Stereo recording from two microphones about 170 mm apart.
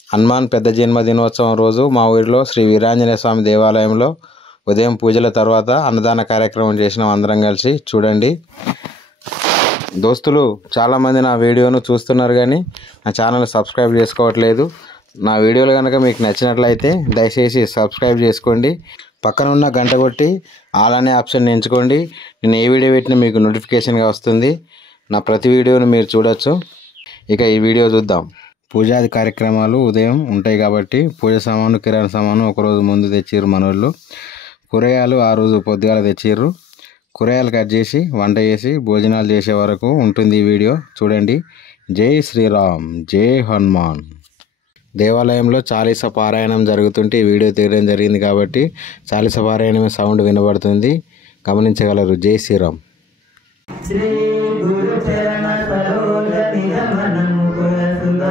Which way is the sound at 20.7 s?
30° left (ahead or behind).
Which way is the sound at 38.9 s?
70° left (ahead or behind).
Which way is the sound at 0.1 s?
35° left (ahead or behind).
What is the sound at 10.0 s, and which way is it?
Speech, 25° left (ahead or behind).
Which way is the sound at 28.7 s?
55° left (ahead or behind).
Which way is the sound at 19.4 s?
40° left (ahead or behind).